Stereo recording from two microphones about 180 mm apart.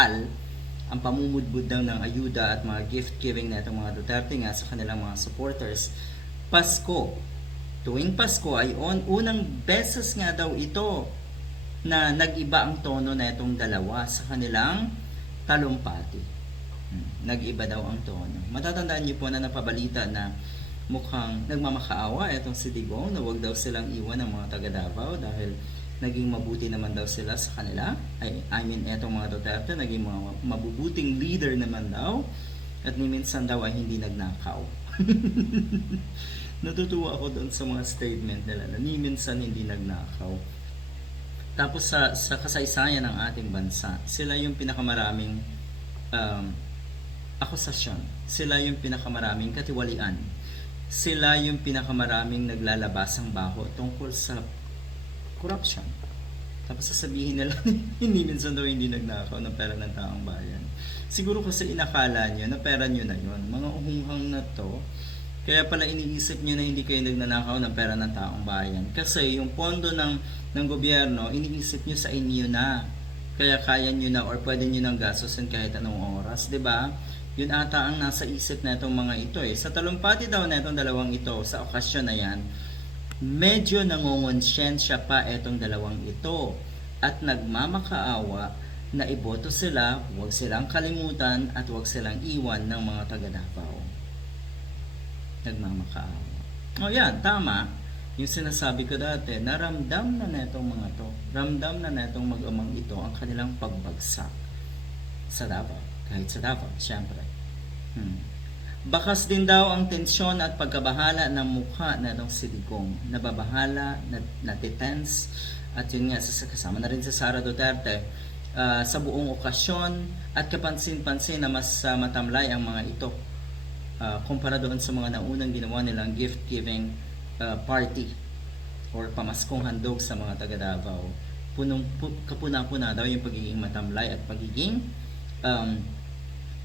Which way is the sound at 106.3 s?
25° right (ahead or behind).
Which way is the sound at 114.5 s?
25° right (ahead or behind).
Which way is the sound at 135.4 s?
20° right (ahead or behind).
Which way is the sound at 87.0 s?
20° right (ahead or behind).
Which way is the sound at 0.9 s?
25° right (ahead or behind).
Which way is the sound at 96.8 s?
20° right (ahead or behind).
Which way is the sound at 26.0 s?
20° right (ahead or behind).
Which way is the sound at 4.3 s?
20° right (ahead or behind).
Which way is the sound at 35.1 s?
30° right (ahead or behind).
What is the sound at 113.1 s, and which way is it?
Speech, 20° right (ahead or behind).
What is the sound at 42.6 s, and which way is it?
Speech, 25° right (ahead or behind).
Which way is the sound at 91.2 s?
20° right (ahead or behind).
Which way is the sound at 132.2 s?
20° right (ahead or behind).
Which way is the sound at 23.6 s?
25° right (ahead or behind).